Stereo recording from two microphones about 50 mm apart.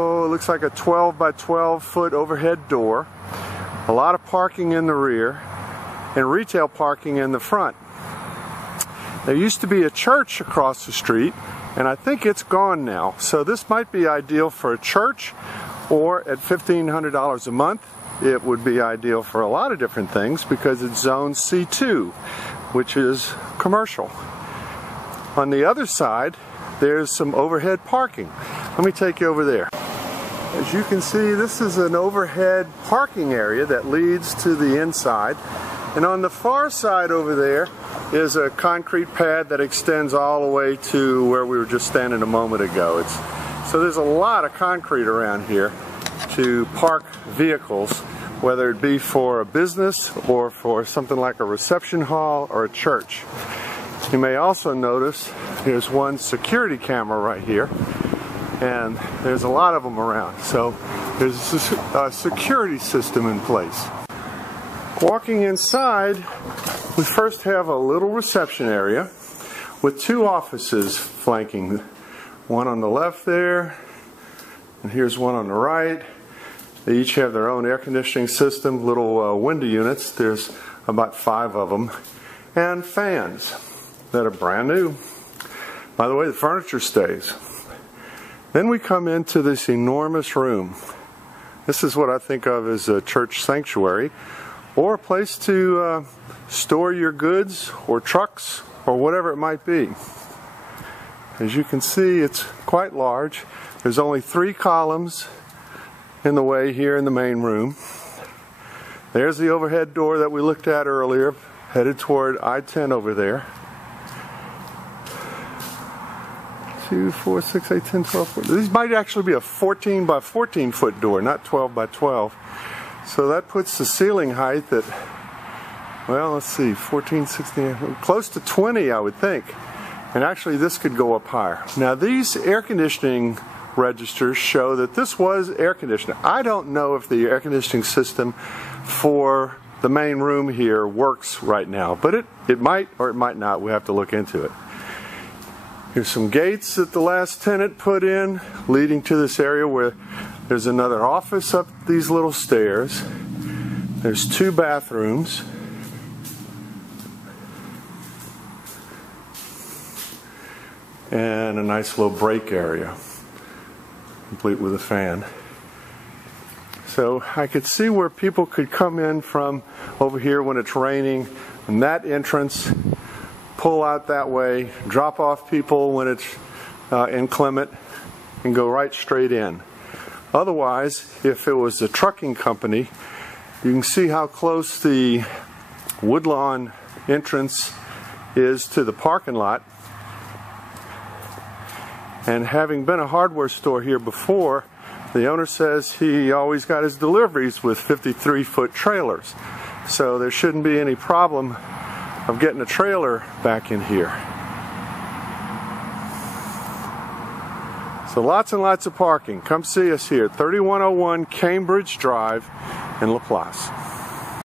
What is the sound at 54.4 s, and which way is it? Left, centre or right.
Speech, left.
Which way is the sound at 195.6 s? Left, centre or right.
Left.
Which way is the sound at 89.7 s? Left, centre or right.
Centre.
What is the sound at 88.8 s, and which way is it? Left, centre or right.
Speech, left.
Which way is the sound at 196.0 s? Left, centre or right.
Left.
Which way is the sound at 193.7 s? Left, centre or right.
Left.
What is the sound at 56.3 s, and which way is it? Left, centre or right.
Speech, left.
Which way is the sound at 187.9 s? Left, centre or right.
Left.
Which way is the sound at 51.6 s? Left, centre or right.
Left.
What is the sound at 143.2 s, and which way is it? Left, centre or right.
Speech, left.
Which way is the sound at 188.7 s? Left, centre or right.
Left.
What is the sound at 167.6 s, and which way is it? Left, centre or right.
Speech, left.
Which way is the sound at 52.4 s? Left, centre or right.
Centre.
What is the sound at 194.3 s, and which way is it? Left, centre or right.
Speech, centre.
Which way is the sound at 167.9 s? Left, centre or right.
Left.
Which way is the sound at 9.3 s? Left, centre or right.
Centre.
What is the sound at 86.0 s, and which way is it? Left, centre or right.
Speech, centre.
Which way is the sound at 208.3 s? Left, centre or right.
Centre.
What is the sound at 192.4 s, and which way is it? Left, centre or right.
Speech, left.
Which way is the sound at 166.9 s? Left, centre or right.
Left.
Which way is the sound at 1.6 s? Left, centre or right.
Centre.